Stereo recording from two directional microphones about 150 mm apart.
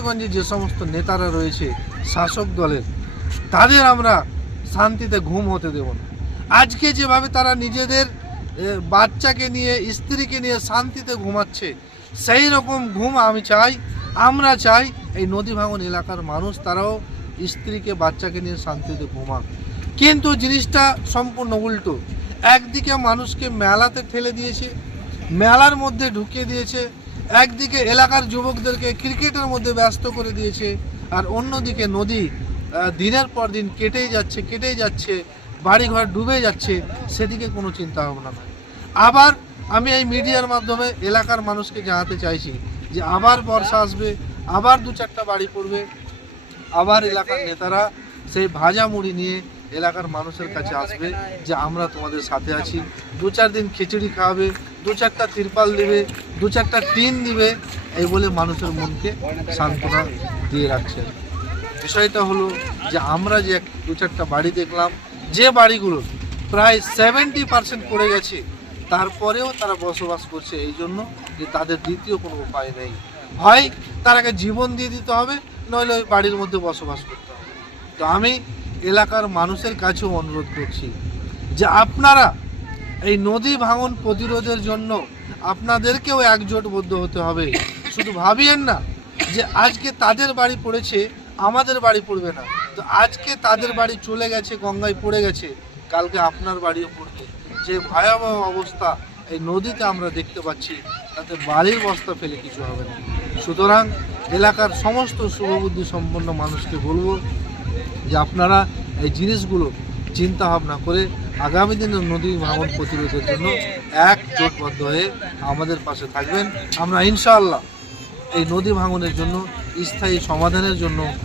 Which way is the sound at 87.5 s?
75° left (ahead or behind).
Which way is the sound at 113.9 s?
30° left (ahead or behind).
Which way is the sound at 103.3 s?
35° left (ahead or behind).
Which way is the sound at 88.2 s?
30° left (ahead or behind).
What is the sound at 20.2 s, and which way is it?
A man's voice, 35° left (ahead or behind).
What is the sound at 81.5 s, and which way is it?
Speech, 30° left (ahead or behind).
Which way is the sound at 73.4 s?
30° left (ahead or behind).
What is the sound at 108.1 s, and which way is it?
Speech, 30° left (ahead or behind).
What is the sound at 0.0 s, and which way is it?
A man's voice, 35° left (ahead or behind).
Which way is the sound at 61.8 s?
30° left (ahead or behind).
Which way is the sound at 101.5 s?
35° left (ahead or behind).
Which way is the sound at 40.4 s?
30° left (ahead or behind).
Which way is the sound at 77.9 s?
30° left (ahead or behind).